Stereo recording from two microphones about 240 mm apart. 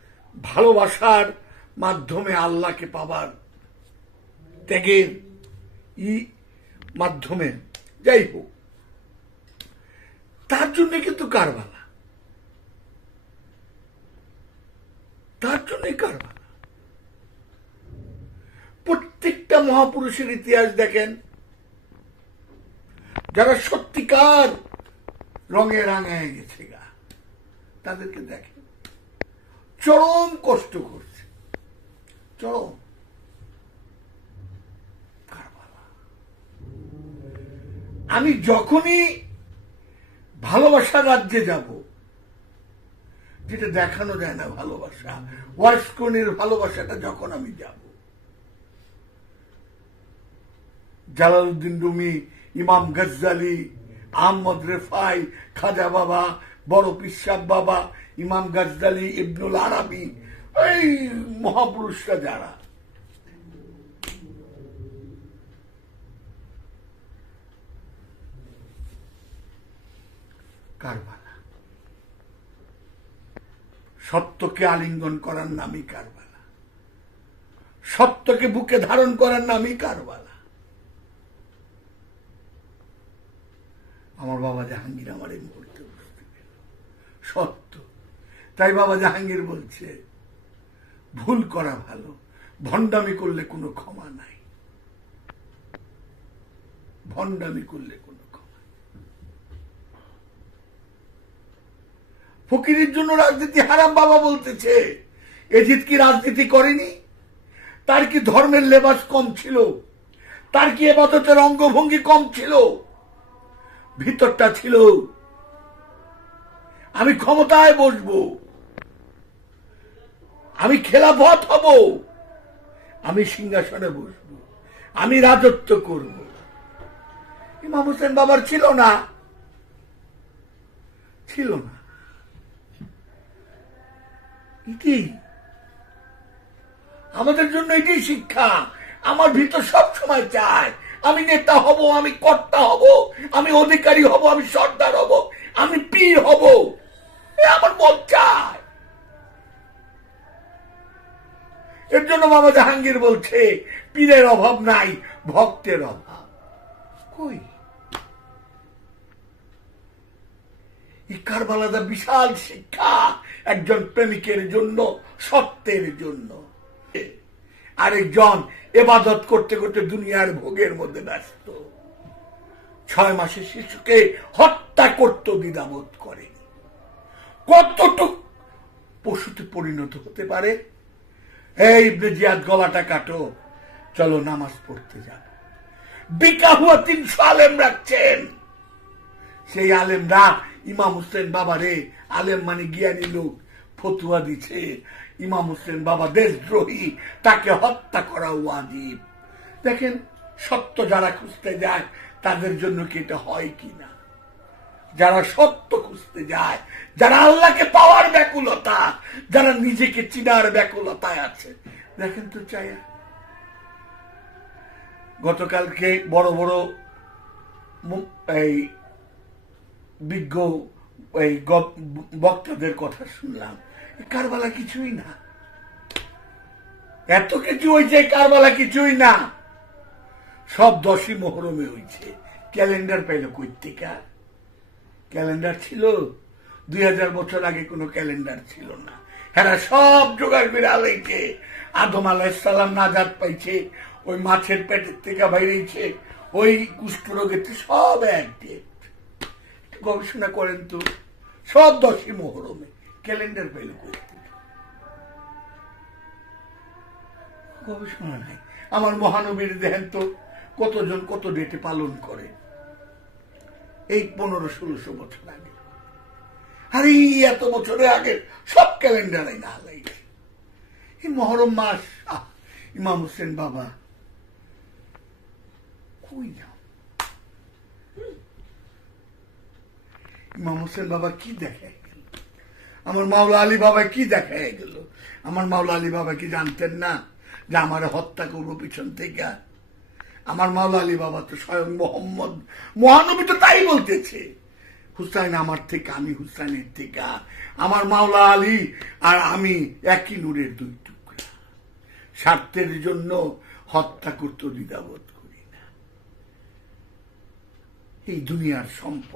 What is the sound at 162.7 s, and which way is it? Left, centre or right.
A man's voice, centre.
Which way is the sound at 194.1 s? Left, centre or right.
Centre.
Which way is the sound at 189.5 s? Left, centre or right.
Centre.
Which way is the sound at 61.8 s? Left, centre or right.
Centre.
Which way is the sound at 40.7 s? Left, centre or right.
Centre.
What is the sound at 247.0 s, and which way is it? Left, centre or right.
A man's voice, centre.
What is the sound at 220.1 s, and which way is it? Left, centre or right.
Speech, centre.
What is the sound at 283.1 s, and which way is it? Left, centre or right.
A man's voice, centre.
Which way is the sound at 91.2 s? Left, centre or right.
Centre.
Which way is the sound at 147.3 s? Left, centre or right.
Centre.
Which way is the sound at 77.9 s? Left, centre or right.
Centre.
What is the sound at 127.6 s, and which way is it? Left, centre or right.
Speech, centre.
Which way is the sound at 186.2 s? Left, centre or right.
Centre.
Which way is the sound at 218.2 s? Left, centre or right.
Centre.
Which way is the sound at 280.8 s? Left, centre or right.
Centre.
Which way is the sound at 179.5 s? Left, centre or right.
Centre.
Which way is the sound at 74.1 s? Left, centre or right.
Centre.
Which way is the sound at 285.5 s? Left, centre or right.
Centre.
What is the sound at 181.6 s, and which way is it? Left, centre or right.
A man's voice, centre.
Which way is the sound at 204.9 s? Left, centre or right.
Centre.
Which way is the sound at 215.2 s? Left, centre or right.
Centre.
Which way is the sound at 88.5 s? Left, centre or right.
Centre.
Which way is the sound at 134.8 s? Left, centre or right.
Centre.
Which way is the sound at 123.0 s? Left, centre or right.
Centre.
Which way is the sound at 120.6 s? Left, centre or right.
Centre.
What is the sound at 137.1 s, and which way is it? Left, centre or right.
Speech, centre.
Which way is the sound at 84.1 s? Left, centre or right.
Centre.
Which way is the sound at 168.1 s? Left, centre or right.
Centre.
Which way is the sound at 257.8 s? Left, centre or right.
Right.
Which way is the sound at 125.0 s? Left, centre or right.
Centre.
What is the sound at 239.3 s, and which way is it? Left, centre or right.
A man's voice, centre.